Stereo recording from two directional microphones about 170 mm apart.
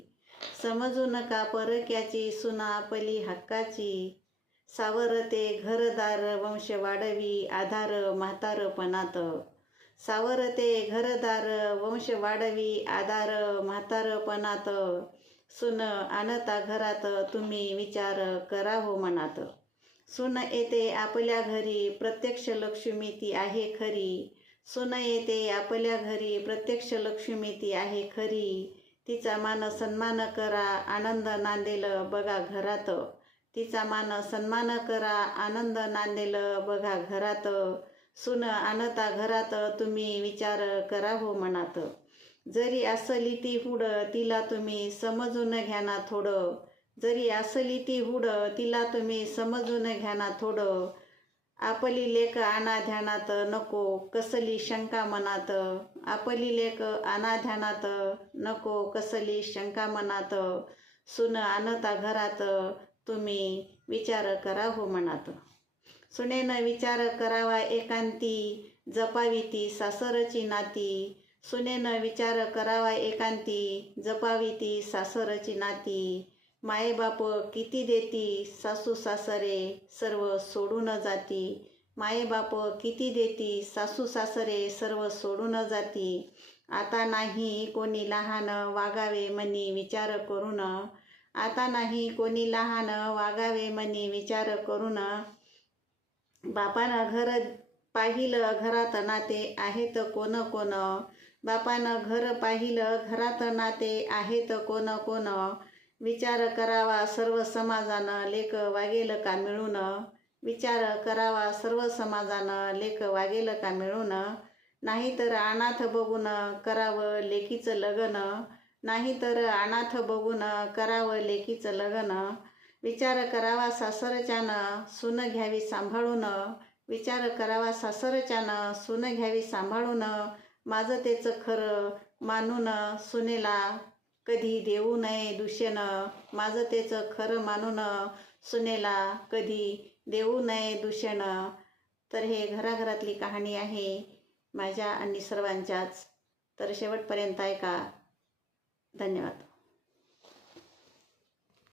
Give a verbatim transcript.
समजू नका परक्याची सुना आपली हक्काची, सावरते घरदार वंश वाढवी आधार म्हातारपणात, सावरते घरदार वंश वाढवी आधार म्हातारपणात, सुन आणता घरात तुम्ही विचार करा हो मनात, सुन येते आपल्या घरी प्रत्यक्ष लक्ष्मी ती आहे खरी, सुन येते आपल्या घरी प्रत्यक्ष लक्ष्मी ती आहे खरी, तिचा मान सन्मान करा आनंद नांदेल बघा घरात, तिचा मान सन्मान करा आनंद नांदेल बघा घरात, सुन आणता घरात तुम्ही विचार करा हो मनात, जरी असली ती हुड तिला तुम्ही समजून घ्या ना थोडं, जरी असली ती हुड तिला तुम्ही समजून घ्या ना थोडं, आपली लेक आणा ध्यानात नको कसली शंका मनात, आपली लेक आणा ध्यानात नको कसली शंका मनात, सुन आणता घरात तुम्ही विचार करा हो मनात, सुनेनं विचार करावा एकांती जपावी ती सासरची नाती, सुनेनं विचार करावा एकांती जपावी ती सासरची नाती, मायेबाप किती देती सासू सासरे सर्व सोडून जाती, मायेबाप किती देती सासू सासरे सर्व सोडून जाती, आता नाही कोणी लहान वागावे मनी विचार करून, आता नाही कोणी लहान वागावे मनी विचार करून, बापानं घर पाहिलं घरात नाते आहेत कोण कोण, बापानं घर पाहिलं घरात नाते आहेत कोण कोण, विचार करावा सर्व समाजानं लेक वागेल का मिळून, विचार करावा सर्व समाजानं लेक वागेल का मिळून, नाहीतर अनाथ बघून करावं लेकीचं लग्न, नाहीतर अनाथ बघून करावं लेकीचं लग्न, विचार करावा सासरच्यानं सून घ्यावी सांभाळून, विचार करावा सासरच्यानं सून घ्यावी सांभाळून, माझं तेच खरं मानून सुनेला कधी देऊ नये दूषण, माझं तेच खरं मानून सुनेला कधी देऊ नये दूषण. तर हे घराघरातली कहाणी आहे माझ्या आणि सर्वांच्याच. तर शेवटपर्यंत ऐका. धन्यवाद.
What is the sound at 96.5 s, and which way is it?
A woman's voice, 10° left (ahead or behind).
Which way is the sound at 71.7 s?
10° left (ahead or behind).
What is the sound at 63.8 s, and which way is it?
A woman's voice, 5° left (ahead or behind).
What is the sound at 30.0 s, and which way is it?
A woman's voice, 10° left (ahead or behind).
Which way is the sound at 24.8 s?
5° left (ahead or behind).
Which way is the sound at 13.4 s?
10° left (ahead or behind).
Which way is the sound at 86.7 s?
10° left (ahead or behind).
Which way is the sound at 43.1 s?
10° left (ahead or behind).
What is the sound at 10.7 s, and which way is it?
Speech, 5° left (ahead or behind).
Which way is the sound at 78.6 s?
10° left (ahead or behind).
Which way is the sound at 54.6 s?
10° left (ahead or behind).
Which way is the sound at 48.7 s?
5° left (ahead or behind).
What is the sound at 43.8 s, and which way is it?
A woman's voice, 10° left (ahead or behind).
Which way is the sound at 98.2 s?
10° left (ahead or behind).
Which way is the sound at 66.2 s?
5° left (ahead or behind).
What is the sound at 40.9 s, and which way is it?
A woman's voice, 10° left (ahead or behind).